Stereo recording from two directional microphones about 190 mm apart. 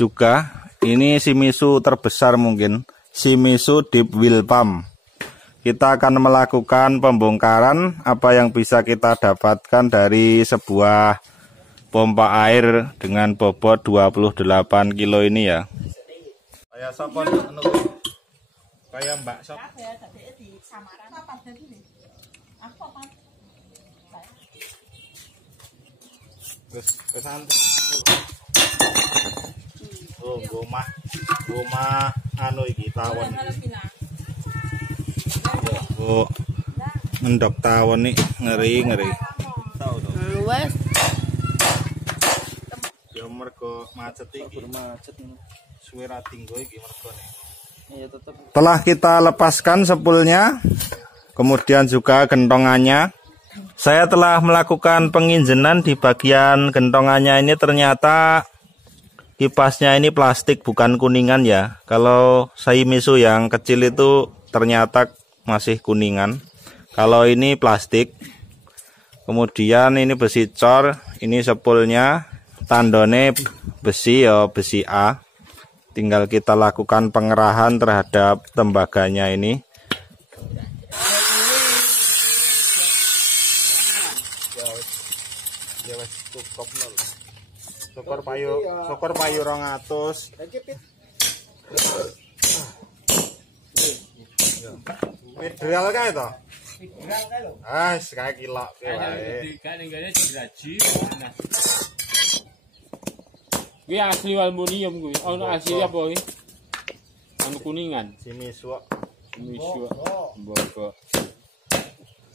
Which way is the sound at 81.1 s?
10° right (ahead or behind).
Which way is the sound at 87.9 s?
10° left (ahead or behind).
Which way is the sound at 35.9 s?
55° right (ahead or behind).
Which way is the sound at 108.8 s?
Centre (ahead or behind).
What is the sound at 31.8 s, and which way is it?
Speech, 25° right (ahead or behind).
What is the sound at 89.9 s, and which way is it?
Speech, 20° left (ahead or behind).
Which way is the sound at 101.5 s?
15° right (ahead or behind).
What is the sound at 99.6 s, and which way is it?
Speech, 55° left (ahead or behind).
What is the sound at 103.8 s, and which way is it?
Speech, 30° right (ahead or behind).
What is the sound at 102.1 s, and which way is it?
Clink, 5° left (ahead or behind).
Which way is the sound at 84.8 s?
20° right (ahead or behind).